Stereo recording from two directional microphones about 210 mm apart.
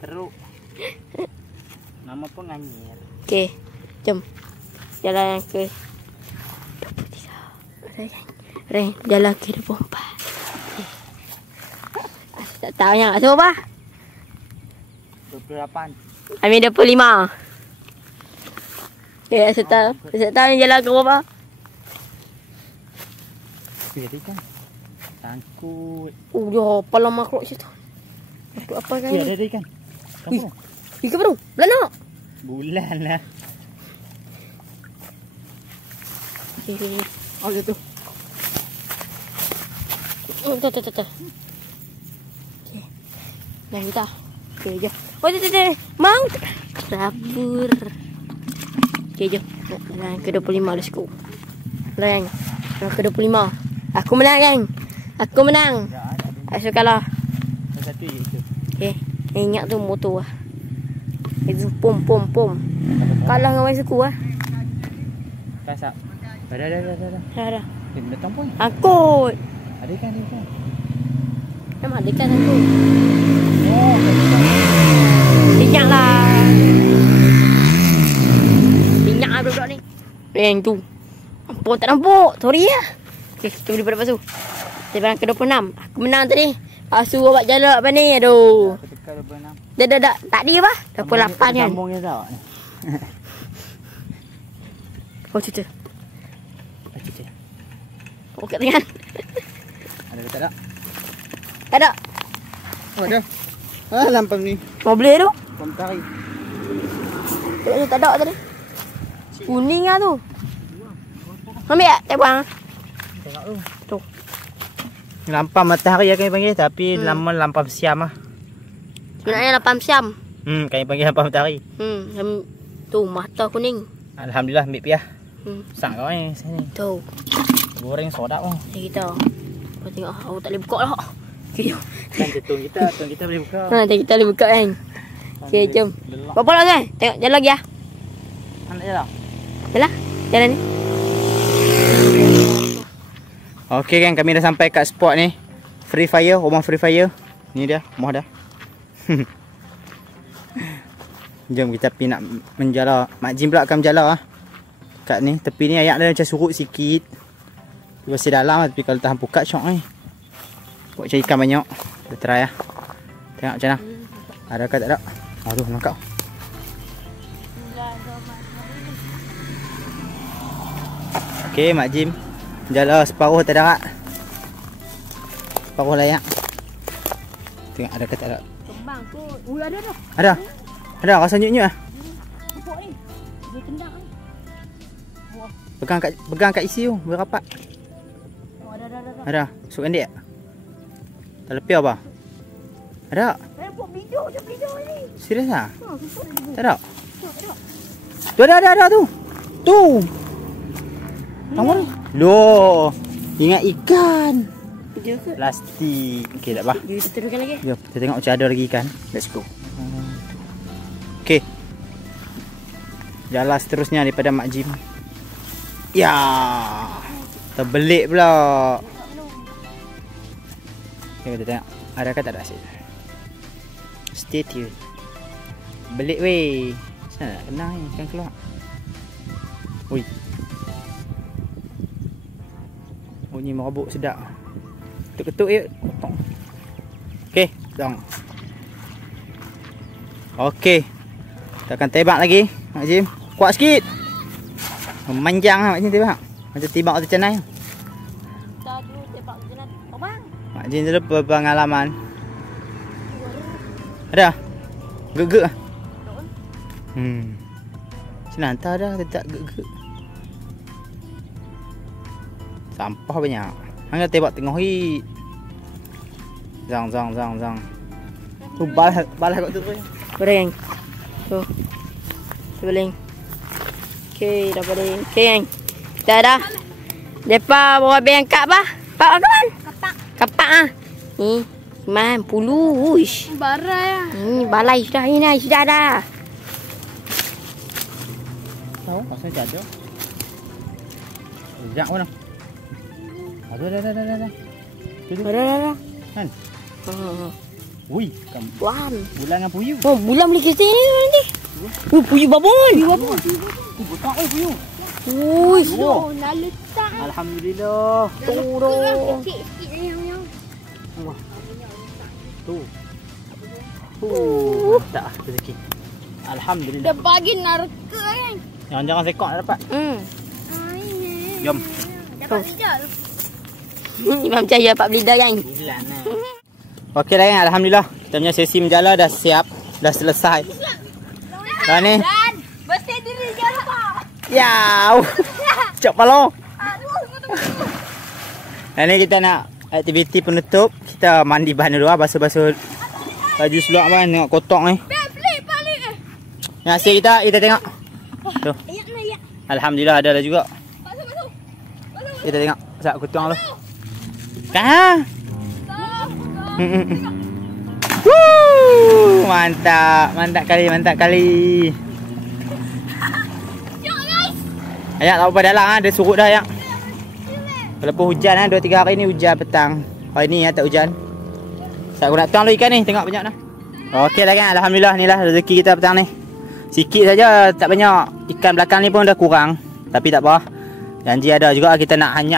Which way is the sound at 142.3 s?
20° left (ahead or behind).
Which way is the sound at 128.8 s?
10° right (ahead or behind).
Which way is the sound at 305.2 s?
15° right (ahead or behind).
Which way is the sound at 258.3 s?
Centre (ahead or behind).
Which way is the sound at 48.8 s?
10° right (ahead or behind).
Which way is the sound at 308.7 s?
35° right (ahead or behind).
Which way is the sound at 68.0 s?
45° right (ahead or behind).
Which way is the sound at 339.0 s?
25° left (ahead or behind).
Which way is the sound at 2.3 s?
5° right (ahead or behind).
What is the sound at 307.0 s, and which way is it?
Speech, centre (ahead or behind).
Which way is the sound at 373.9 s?
10° left (ahead or behind).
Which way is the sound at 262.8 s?
Centre (ahead or behind).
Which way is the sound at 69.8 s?
45° right (ahead or behind).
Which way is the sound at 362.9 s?
10° right (ahead or behind).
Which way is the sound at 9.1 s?
15° left (ahead or behind).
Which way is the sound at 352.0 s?
20° left (ahead or behind).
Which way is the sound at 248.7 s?
15° right (ahead or behind).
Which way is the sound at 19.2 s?
15° left (ahead or behind).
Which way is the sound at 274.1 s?
Centre (ahead or behind).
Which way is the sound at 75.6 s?
10° right (ahead or behind).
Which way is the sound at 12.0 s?
20° right (ahead or behind).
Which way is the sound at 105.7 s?
10° left (ahead or behind).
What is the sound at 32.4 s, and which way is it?
Speech, 40° right (ahead or behind).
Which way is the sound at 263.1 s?
5° left (ahead or behind).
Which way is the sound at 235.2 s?
10° right (ahead or behind).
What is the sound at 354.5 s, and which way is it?
Speech, centre (ahead or behind).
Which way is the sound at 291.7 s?
45° right (ahead or behind).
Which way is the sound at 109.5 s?
15° right (ahead or behind).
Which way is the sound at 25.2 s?
45° right (ahead or behind).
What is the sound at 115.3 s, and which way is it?
Speech, 5° left (ahead or behind).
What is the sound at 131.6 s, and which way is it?
Speech, 10° left (ahead or behind).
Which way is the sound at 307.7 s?
10° left (ahead or behind).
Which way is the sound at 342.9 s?
25° left (ahead or behind).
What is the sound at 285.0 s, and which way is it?
Speech, 15° right (ahead or behind).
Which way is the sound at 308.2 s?
20° right (ahead or behind).